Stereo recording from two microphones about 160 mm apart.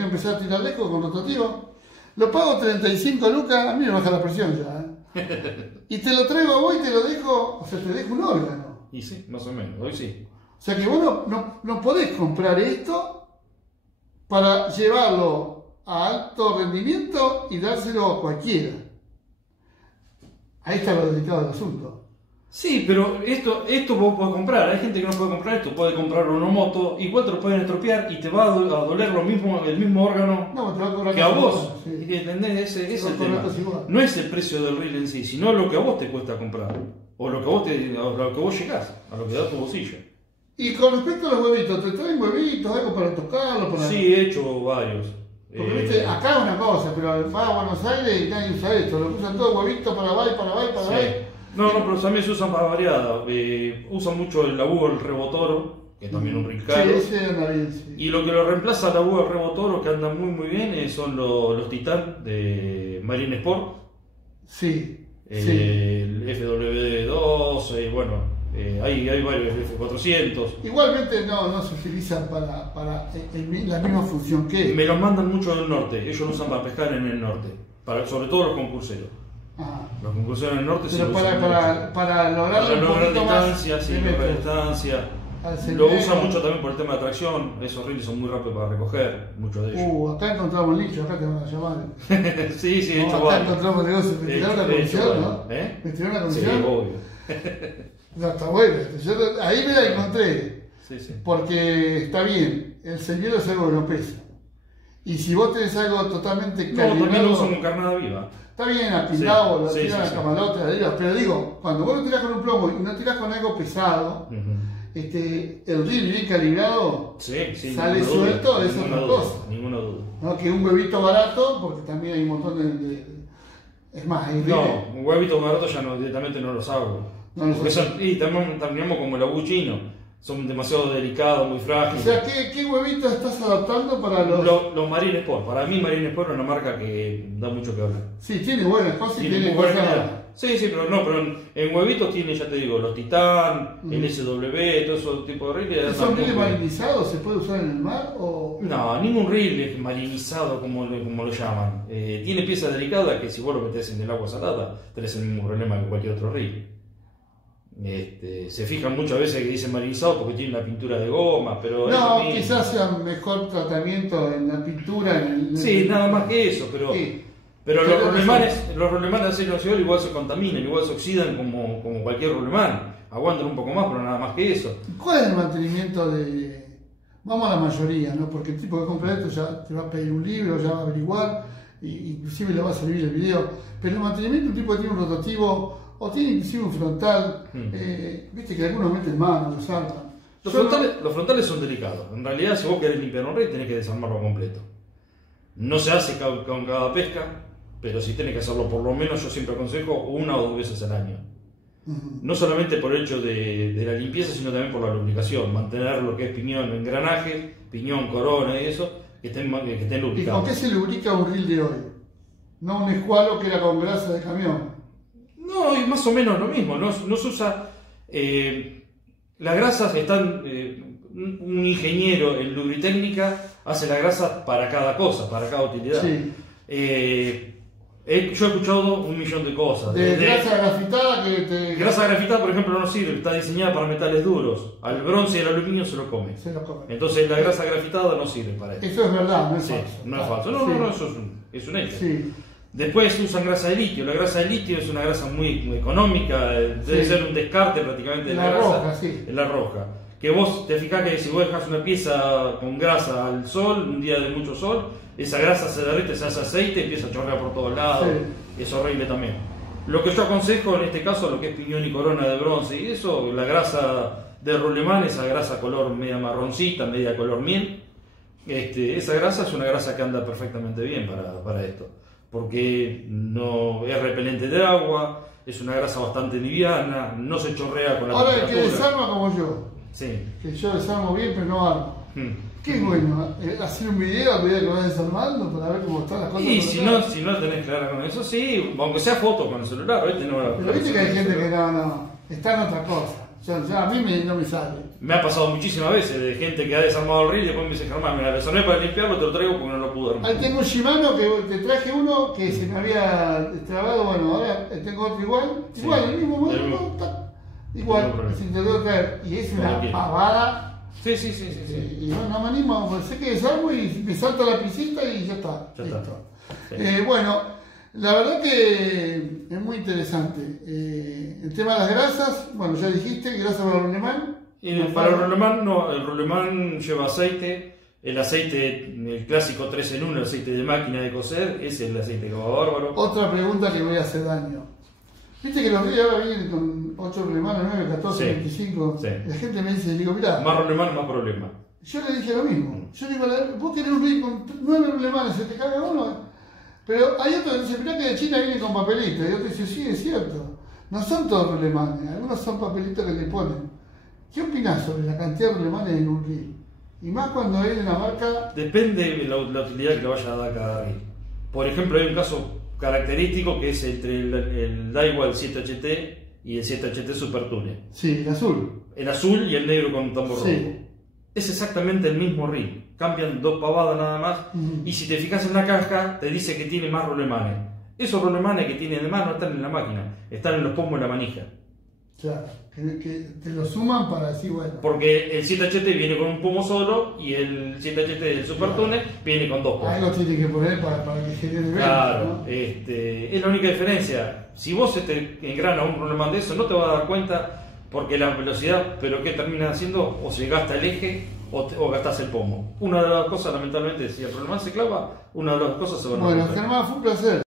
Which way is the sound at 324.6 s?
15° left (ahead or behind).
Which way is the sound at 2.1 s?
20° right (ahead or behind).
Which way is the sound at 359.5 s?
15° left (ahead or behind).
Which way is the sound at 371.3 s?
15° left (ahead or behind).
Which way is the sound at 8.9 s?
20° left (ahead or behind).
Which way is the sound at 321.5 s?
20° right (ahead or behind).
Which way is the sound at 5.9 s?
20° right (ahead or behind).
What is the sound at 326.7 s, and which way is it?
A man's voice, 15° left (ahead or behind).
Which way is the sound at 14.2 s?
15° right (ahead or behind).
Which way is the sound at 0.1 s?
20° right (ahead or behind).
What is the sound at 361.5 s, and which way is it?
A man's voice, 15° left (ahead or behind).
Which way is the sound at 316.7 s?
20° right (ahead or behind).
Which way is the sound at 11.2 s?
15° right (ahead or behind).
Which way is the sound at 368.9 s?
15° left (ahead or behind).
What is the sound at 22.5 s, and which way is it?
Speech, 20° left (ahead or behind).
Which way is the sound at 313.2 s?
15° right (ahead or behind).